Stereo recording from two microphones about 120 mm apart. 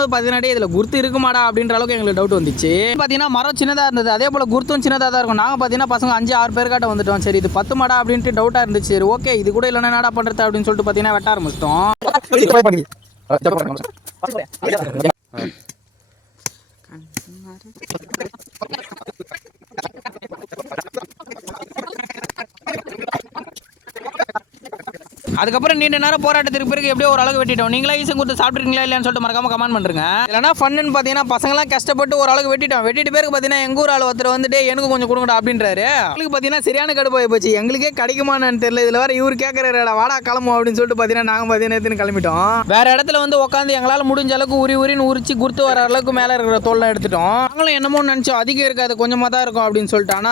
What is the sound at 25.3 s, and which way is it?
A man's voice, 90° left.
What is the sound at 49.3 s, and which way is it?
Speech, 40° left (ahead or behind).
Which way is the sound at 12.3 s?
55° right (ahead or behind).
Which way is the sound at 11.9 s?
35° right (ahead or behind).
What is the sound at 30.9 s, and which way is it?
Speech, 40° left (ahead or behind).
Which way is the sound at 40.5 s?
25° left (ahead or behind).